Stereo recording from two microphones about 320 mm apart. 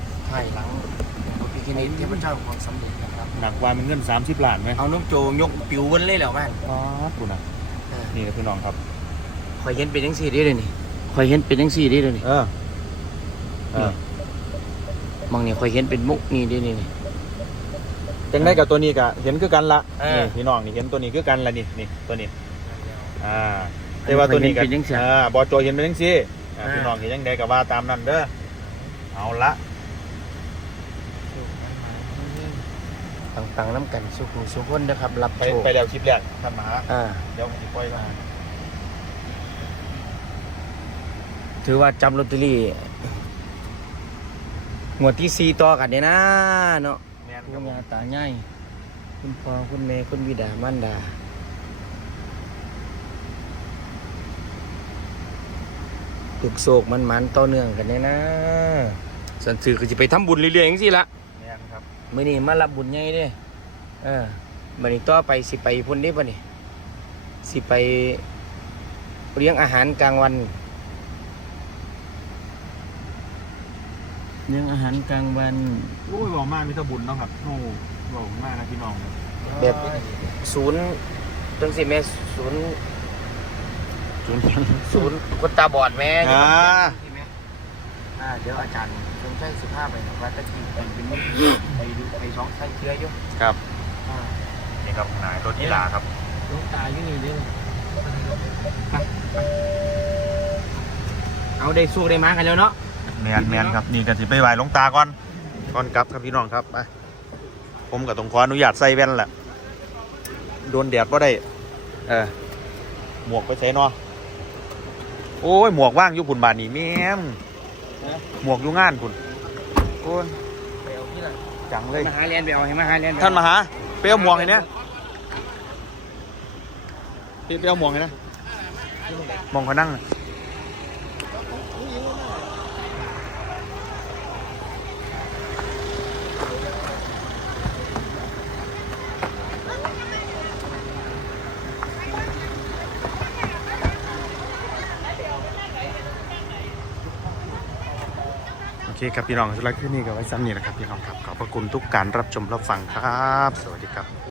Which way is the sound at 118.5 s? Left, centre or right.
Centre.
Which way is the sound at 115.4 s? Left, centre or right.
Centre.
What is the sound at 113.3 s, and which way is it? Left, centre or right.
Speech, centre.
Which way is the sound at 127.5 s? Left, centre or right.
Centre.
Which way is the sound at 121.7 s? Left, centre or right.
Centre.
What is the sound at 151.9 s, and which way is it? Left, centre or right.
Speech, centre.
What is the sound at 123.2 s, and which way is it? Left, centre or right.
A man's voice, centre.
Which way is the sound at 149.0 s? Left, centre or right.
Centre.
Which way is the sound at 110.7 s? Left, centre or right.
Centre.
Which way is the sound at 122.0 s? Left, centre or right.
Right.